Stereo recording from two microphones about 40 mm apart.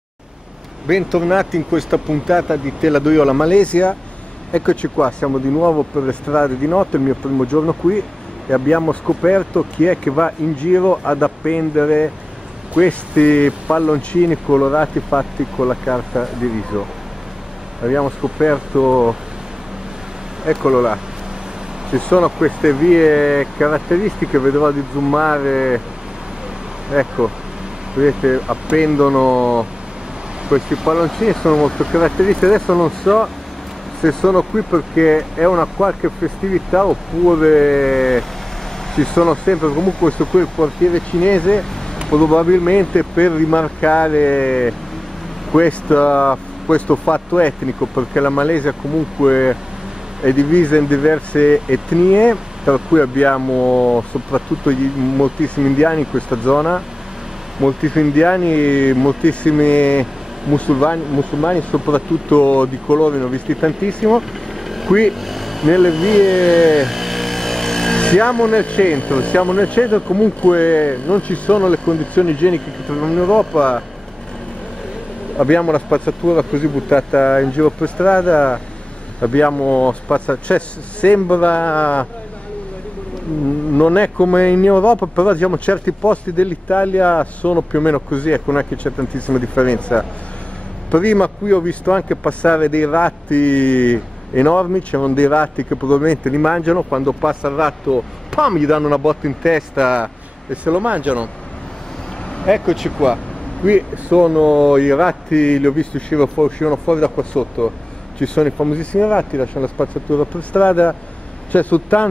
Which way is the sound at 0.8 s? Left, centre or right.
Centre.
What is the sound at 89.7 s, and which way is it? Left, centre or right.
A man's voice, left.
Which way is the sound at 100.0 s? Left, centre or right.
Right.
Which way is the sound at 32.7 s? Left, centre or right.
Centre.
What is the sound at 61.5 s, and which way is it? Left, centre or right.
Speech, left.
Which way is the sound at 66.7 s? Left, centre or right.
Centre.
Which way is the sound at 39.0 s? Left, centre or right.
Centre.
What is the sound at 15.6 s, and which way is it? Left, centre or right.
Speech, centre.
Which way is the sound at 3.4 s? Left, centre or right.
Left.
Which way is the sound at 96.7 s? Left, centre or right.
Centre.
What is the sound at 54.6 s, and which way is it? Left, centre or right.
Speech, left.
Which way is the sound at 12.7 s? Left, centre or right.
Left.